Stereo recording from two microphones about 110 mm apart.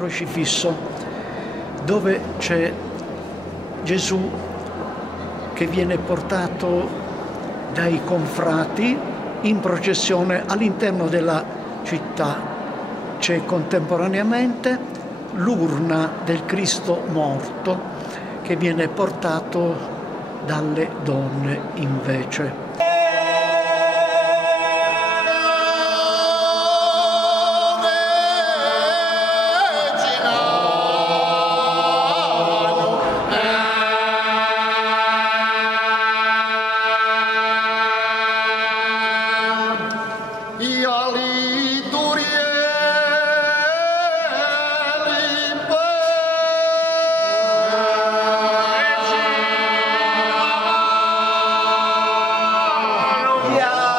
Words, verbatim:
crocifisso dove c'è Gesù che viene portato dai confrati in processione all'interno della città. C'è contemporaneamente l'urna del Cristo morto che viene portato dalle donne invece.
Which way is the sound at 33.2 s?
Centre (ahead or behind).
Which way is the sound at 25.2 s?
5° right (ahead or behind).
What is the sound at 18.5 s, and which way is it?
Speech, 5° left (ahead or behind).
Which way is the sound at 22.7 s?
20° right (ahead or behind).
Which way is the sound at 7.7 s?
5° left (ahead or behind).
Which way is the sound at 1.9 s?
5° left (ahead or behind).